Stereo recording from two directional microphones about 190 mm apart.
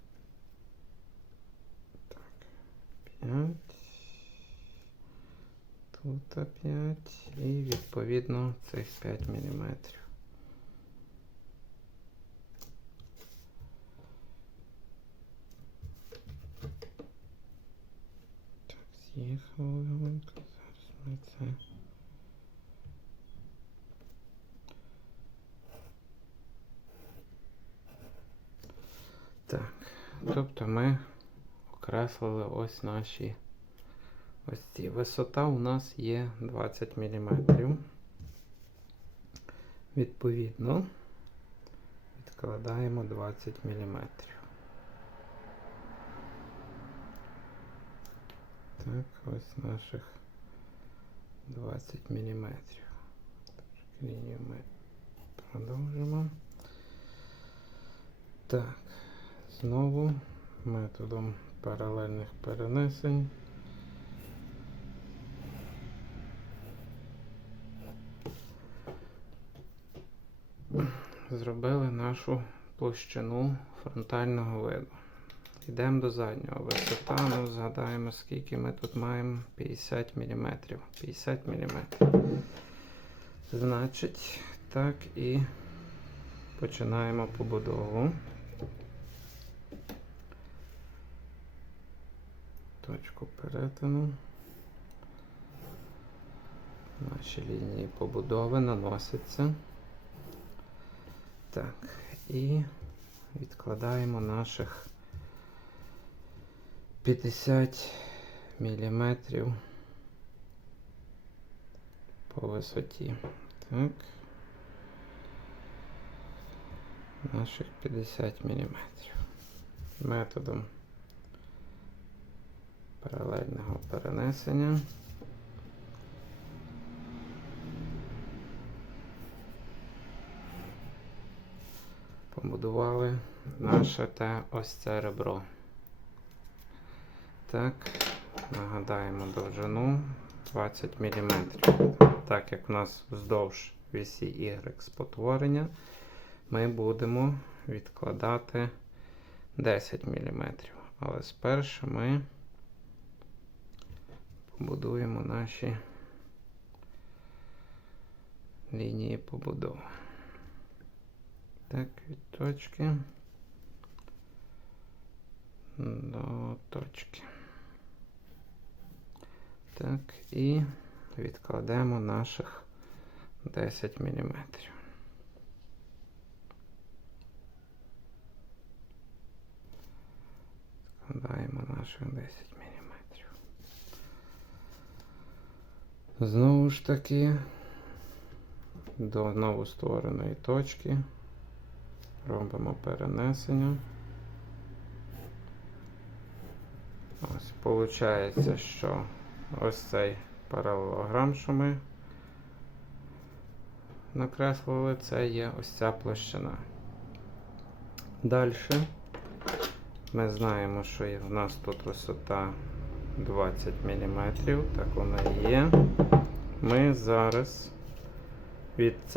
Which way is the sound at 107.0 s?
20° right (ahead or behind).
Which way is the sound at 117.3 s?
30° right (ahead or behind).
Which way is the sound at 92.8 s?
15° right (ahead or behind).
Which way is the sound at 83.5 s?
15° right (ahead or behind).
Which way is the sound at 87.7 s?
10° right (ahead or behind).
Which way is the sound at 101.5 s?
15° right (ahead or behind).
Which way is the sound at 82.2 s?
15° right (ahead or behind).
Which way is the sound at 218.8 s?
10° right (ahead or behind).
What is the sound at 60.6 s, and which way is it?
Speech, 20° right (ahead or behind).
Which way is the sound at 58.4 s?
25° right (ahead or behind).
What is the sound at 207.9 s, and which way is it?
Speech, 10° right (ahead or behind).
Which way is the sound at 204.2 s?
5° right (ahead or behind).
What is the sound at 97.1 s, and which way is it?
Speech, 20° right (ahead or behind).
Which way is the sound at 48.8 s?
15° right (ahead or behind).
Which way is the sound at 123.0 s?
25° right (ahead or behind).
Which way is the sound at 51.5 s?
15° right (ahead or behind).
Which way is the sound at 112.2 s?
20° right (ahead or behind).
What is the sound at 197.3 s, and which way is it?
Speech, 15° right (ahead or behind).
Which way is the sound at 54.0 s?
15° right (ahead or behind).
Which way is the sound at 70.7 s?
5° right (ahead or behind).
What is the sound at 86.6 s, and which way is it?
Speech, 10° right (ahead or behind).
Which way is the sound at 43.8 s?
15° right (ahead or behind).